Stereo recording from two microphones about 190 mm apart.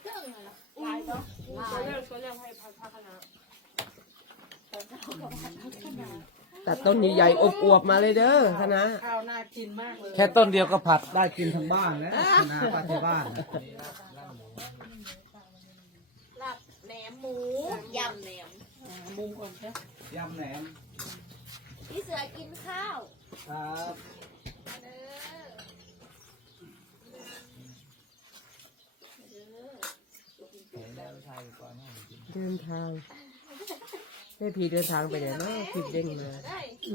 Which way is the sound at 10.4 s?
Centre (ahead or behind).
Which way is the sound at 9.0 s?
20° right (ahead or behind).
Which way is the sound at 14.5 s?
30° right (ahead or behind).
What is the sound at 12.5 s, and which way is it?
Speech, 65° right (ahead or behind).